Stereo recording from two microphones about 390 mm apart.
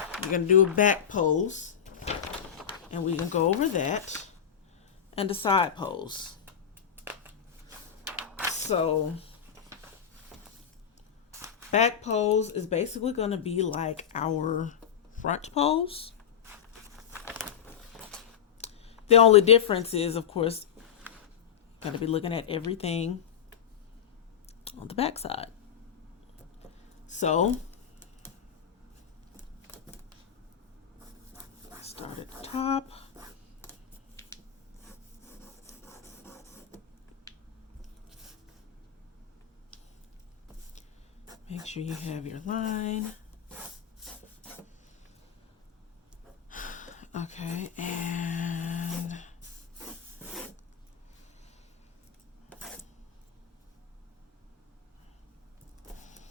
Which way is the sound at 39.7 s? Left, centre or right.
Centre.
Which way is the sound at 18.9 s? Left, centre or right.
Centre.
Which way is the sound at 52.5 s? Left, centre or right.
Centre.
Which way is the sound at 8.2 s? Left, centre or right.
Centre.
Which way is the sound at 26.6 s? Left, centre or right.
Centre.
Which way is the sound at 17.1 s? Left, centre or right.
Centre.